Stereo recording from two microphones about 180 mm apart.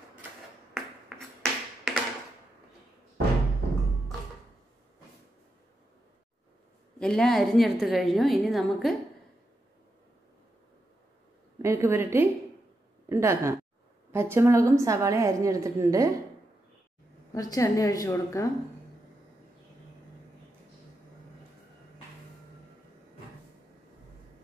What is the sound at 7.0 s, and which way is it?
A woman's voice, 5° left (ahead or behind).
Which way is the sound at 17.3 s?
20° left (ahead or behind).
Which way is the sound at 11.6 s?
15° right (ahead or behind).